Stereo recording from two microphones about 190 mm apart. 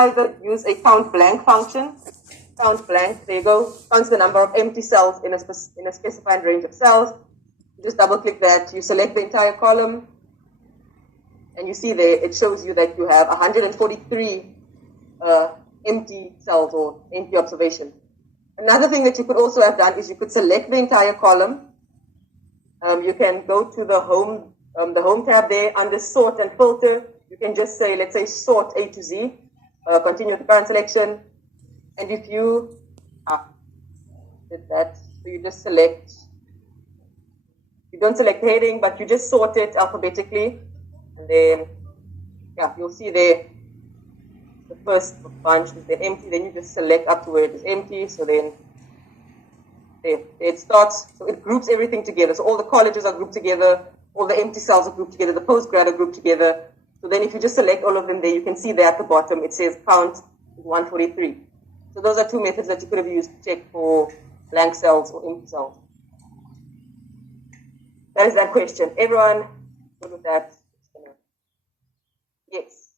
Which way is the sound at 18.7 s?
15° right (ahead or behind).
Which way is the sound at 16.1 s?
15° right (ahead or behind).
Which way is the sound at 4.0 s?
25° right (ahead or behind).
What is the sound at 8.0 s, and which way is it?
Speech, 15° right (ahead or behind).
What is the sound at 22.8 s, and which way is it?
A woman's voice, 15° right (ahead or behind).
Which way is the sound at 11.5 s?
15° right (ahead or behind).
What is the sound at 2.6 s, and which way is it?
Speech, 35° right (ahead or behind).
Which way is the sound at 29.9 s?
15° right (ahead or behind).